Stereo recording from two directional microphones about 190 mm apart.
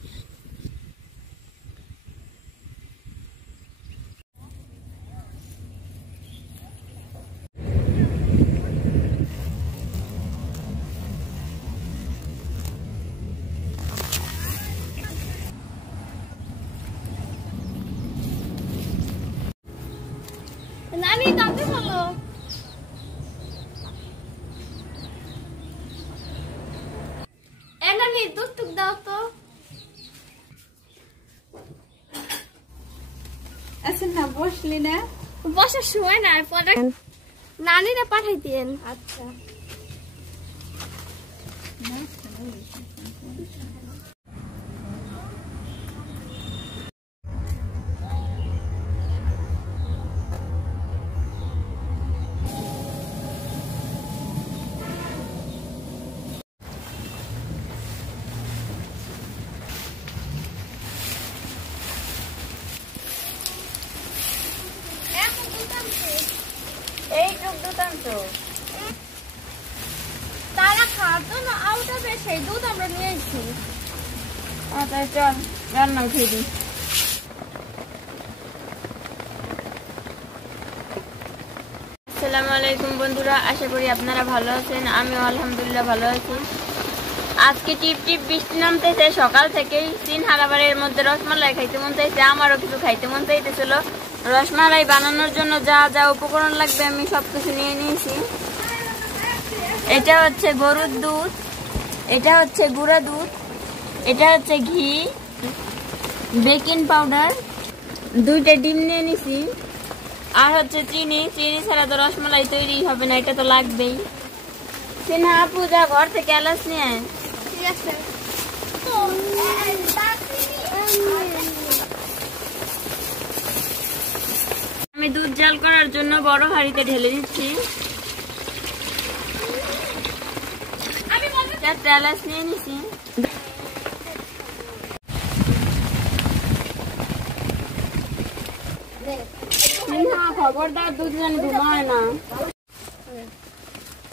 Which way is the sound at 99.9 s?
Centre (ahead or behind).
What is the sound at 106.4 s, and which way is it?
Speech, 20° left (ahead or behind).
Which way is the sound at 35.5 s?
25° right (ahead or behind).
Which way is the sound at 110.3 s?
30° left (ahead or behind).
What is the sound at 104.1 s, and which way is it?
Speech, 30° left (ahead or behind).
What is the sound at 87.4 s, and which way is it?
Speech, centre (ahead or behind).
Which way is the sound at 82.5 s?
Centre (ahead or behind).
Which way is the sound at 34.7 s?
35° left (ahead or behind).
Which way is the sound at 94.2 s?
5° right (ahead or behind).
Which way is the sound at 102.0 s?
15° left (ahead or behind).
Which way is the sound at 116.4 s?
5° left (ahead or behind).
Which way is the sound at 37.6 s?
Centre (ahead or behind).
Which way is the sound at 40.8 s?
10° left (ahead or behind).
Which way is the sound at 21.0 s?
Centre (ahead or behind).